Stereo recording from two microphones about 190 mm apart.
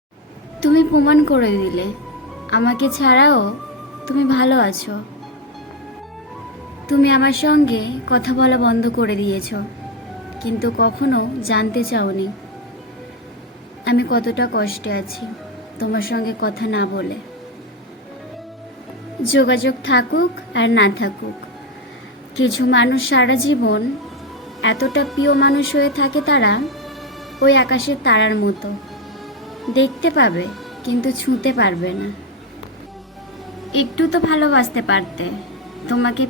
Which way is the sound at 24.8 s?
75° left (ahead or behind).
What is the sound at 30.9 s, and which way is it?
A woman's voice, 90° left.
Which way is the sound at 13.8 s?
55° left (ahead or behind).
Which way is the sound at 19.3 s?
80° left.